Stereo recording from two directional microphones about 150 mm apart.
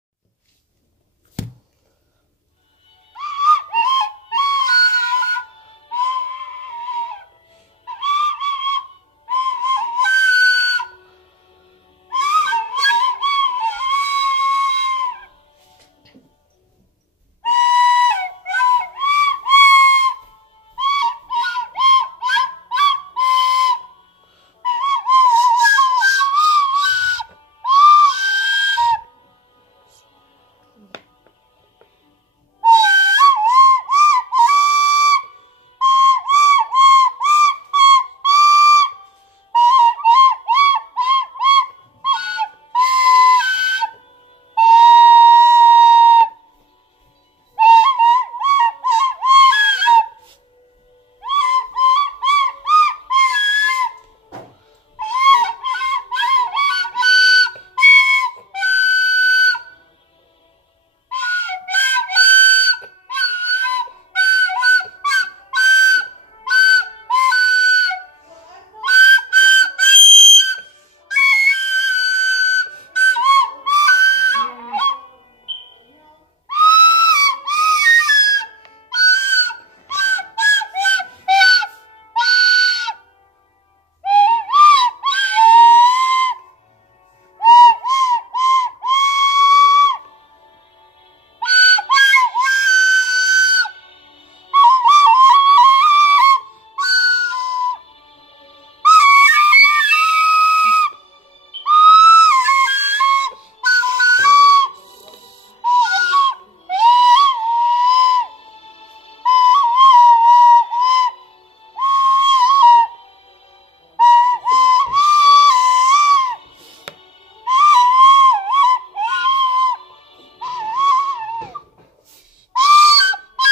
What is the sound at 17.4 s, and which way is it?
Whistle, 10° left (ahead or behind).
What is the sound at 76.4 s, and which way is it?
Whistle, 25° left (ahead or behind).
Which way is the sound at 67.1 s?
Centre (ahead or behind).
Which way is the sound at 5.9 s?
10° left (ahead or behind).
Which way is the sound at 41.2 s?
10° right (ahead or behind).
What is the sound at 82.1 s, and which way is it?
Music, centre (ahead or behind).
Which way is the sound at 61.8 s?
10° left (ahead or behind).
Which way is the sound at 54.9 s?
10° left (ahead or behind).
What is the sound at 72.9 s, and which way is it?
Whistle, 15° left (ahead or behind).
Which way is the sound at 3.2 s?
Centre (ahead or behind).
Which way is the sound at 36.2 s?
15° right (ahead or behind).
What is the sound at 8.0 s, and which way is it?
Whistle, 5° left (ahead or behind).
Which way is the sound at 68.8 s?
10° left (ahead or behind).